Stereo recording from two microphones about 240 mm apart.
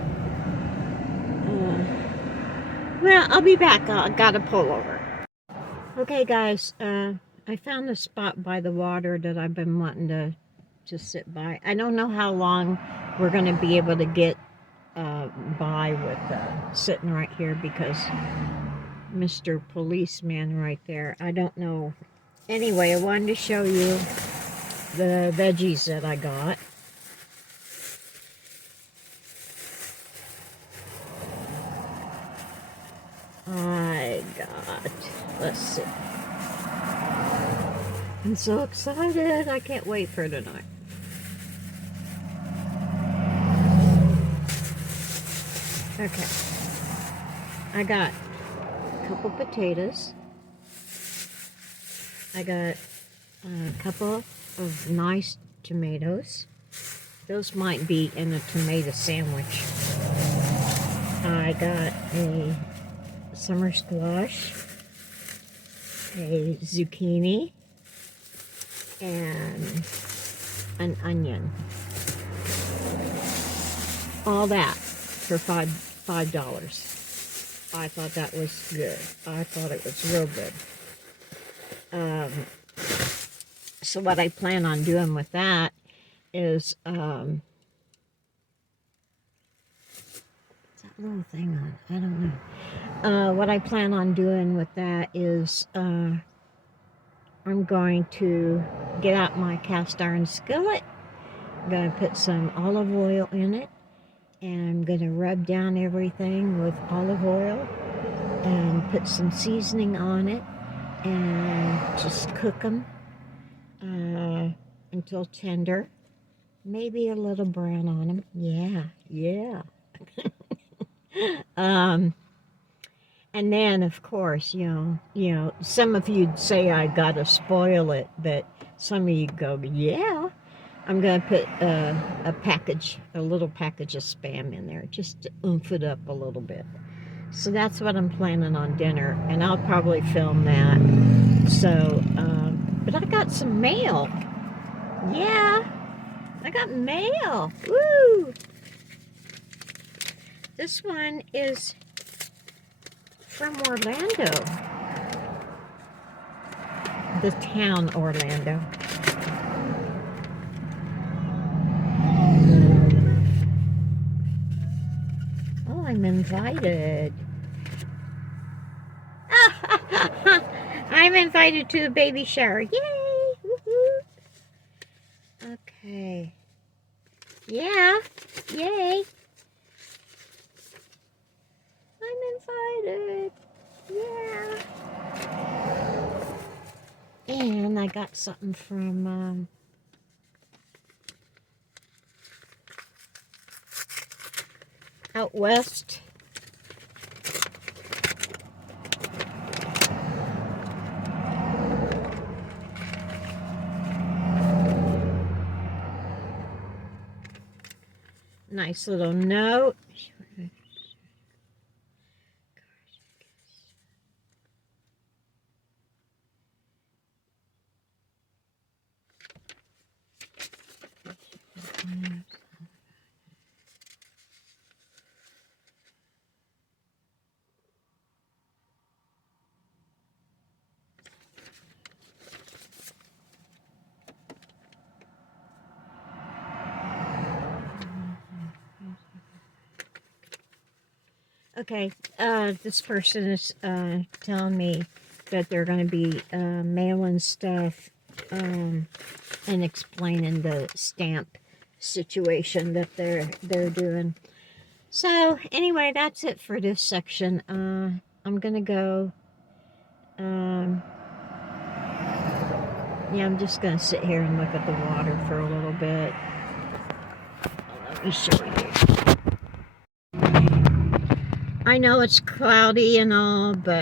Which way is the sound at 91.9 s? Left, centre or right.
Centre.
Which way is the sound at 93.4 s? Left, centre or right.
Centre.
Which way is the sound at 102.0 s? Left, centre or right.
Centre.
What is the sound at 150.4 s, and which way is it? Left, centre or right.
Speech, centre.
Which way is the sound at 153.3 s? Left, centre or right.
Centre.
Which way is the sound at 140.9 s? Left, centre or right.
Right.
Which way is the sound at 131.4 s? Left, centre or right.
Right.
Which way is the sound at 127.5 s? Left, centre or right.
Centre.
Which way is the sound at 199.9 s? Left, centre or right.
Right.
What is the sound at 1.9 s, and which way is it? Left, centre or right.
Vehicle, left.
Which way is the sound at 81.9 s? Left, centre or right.
Centre.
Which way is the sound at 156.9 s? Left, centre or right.
Right.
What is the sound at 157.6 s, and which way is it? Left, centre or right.
Speech, centre.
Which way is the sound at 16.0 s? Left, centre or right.
Right.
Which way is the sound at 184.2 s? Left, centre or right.
Centre.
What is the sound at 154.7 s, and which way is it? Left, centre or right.
Vehicle, right.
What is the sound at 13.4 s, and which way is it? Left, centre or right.
Speech, right.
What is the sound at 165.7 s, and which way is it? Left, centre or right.
Speech, centre.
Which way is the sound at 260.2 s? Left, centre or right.
Centre.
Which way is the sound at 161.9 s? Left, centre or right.
Right.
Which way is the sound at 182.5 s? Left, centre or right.
Centre.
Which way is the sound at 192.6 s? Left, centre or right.
Centre.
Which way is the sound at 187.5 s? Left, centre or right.
Centre.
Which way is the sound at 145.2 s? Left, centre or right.
Centre.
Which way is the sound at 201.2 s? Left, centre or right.
Right.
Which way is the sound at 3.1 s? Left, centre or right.
Centre.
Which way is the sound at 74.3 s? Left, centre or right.
Centre.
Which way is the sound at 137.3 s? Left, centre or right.
Centre.